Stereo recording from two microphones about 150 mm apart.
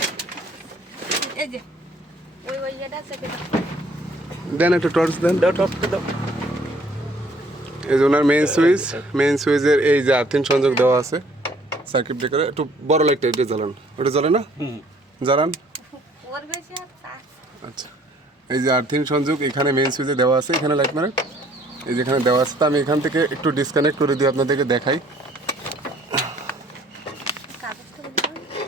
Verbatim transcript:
এই যে ওই ওই এটা চেপে দেন একটা টর্চ দেন দাও টর্চটা দাও এই যে ওনার মেইন সুইচ মেইন সুইচের এই যে আর্থিং সংযোগ দেওয়া আছে সার্কিট ব্রেকারে একটু বড় লাইটটা এটা জ্বালান ওটা জ্বলে না হুম জ্বালান ওর বেশি আচ্ছা এই যে আর্থিং সংযোগ এখানে মেইন সুইচে দেওয়া আছে এখানে লাইট মারেন এই যেখানে দেওয়া আছে তো আমি এখান থেকে একটু ডিসকানেক্ট করে দিই আপনাদেরকে দেখাই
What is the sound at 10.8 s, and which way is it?
Speech, 20° right (ahead or behind).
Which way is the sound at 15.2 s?
35° right (ahead or behind).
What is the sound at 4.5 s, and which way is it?
Speech, 10° right (ahead or behind).